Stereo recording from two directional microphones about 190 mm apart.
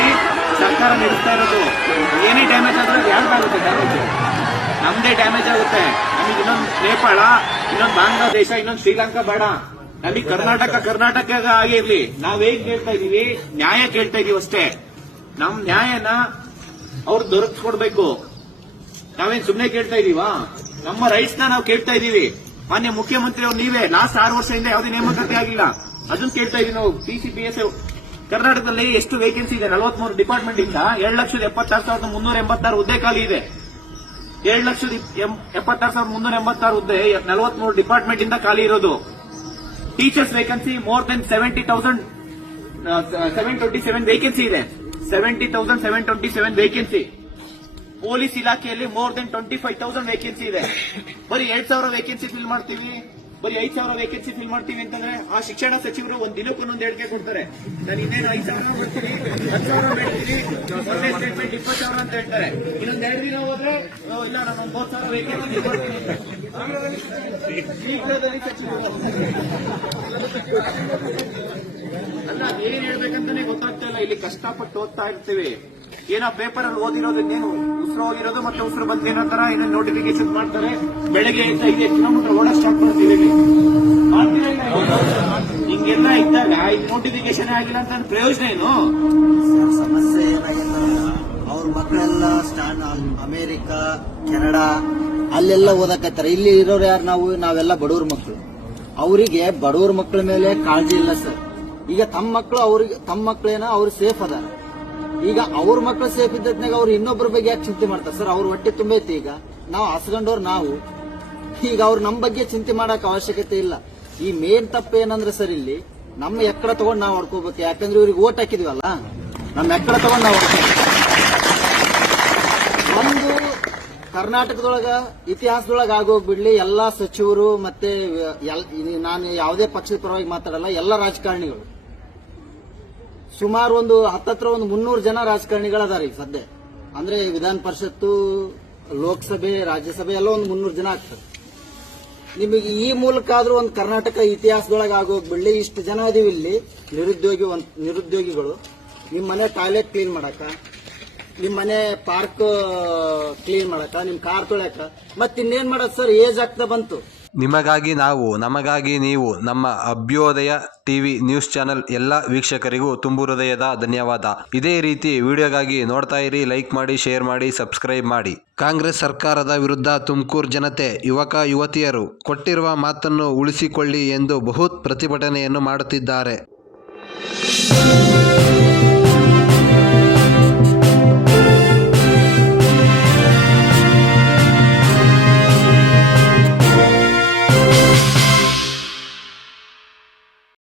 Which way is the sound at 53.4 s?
35° left (ahead or behind).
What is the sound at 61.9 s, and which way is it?
A man's voice, 65° left (ahead or behind).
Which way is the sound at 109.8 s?
Centre (ahead or behind).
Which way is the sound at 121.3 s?
Centre (ahead or behind).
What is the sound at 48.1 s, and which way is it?
A man's voice, 5° left (ahead or behind).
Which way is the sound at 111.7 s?
Centre (ahead or behind).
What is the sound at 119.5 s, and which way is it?
A man's voice, centre (ahead or behind).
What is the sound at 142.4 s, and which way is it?
Speech, 5° left (ahead or behind).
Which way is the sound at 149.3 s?
20° left (ahead or behind).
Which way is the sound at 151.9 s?
35° left (ahead or behind).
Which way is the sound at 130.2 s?
5° left (ahead or behind).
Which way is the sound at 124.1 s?
Centre (ahead or behind).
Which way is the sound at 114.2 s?
Centre (ahead or behind).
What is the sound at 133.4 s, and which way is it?
A man's voice, 5° left (ahead or behind).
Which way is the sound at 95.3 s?
Centre (ahead or behind).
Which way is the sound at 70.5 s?
60° right (ahead or behind).